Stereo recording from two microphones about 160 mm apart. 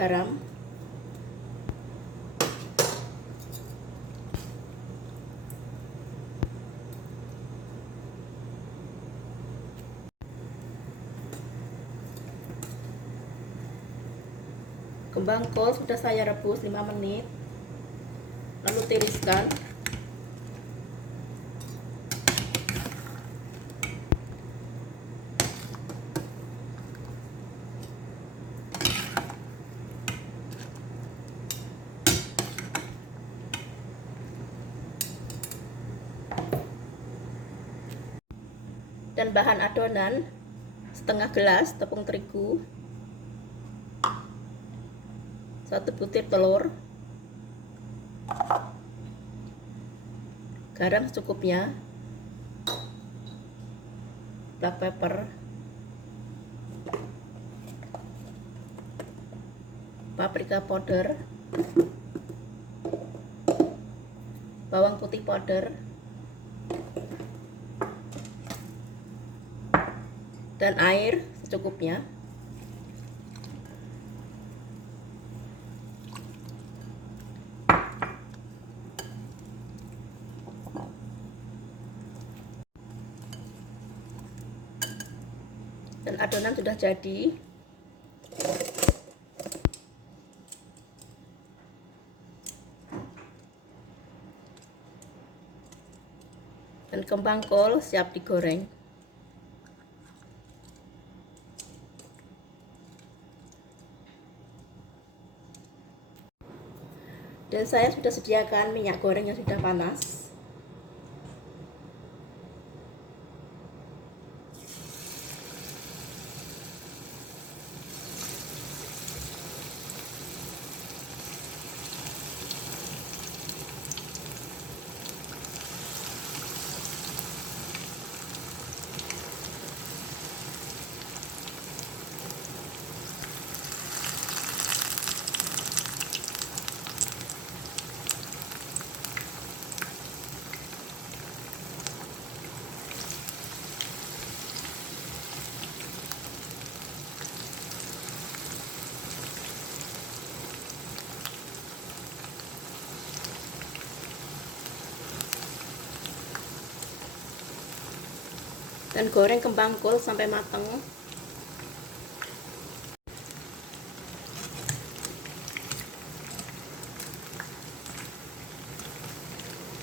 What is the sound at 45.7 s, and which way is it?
Speech, 90° left.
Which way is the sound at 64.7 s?
90° left.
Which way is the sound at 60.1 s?
90° left.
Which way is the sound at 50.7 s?
90° left.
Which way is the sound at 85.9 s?
90° left.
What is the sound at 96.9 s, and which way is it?
Speech, 80° left.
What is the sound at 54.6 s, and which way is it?
Speech, 90° left.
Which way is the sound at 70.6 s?
90° left.